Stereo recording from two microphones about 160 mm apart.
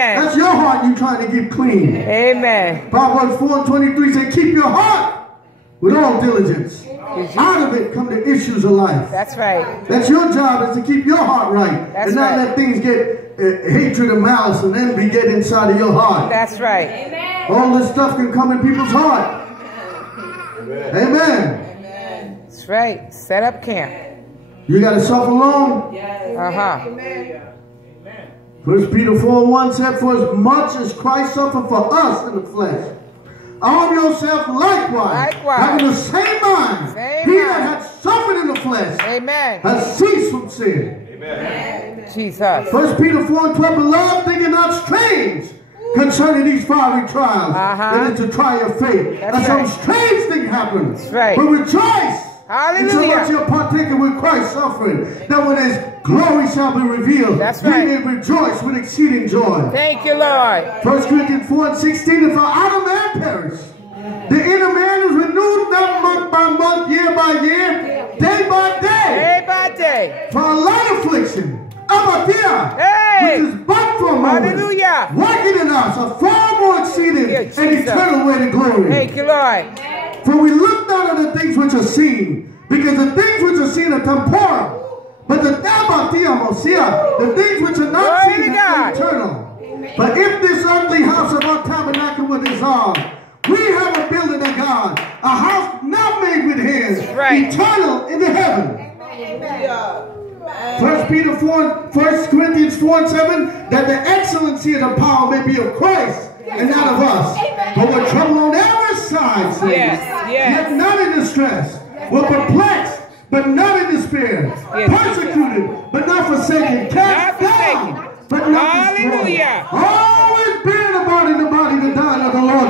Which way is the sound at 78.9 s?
20° left (ahead or behind).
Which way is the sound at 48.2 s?
30° left (ahead or behind).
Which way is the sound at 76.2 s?
35° left (ahead or behind).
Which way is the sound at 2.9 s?
35° left (ahead or behind).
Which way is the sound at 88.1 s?
15° left (ahead or behind).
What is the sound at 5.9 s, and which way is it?
A man's voice, 35° left (ahead or behind).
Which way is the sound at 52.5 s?
20° left (ahead or behind).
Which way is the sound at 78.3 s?
35° left (ahead or behind).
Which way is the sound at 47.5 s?
15° left (ahead or behind).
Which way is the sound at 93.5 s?
35° left (ahead or behind).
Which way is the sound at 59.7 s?
20° left (ahead or behind).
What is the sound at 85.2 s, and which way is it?
A man's voice, 35° left (ahead or behind).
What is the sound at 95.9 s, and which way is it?
A man's voice, 50° left (ahead or behind).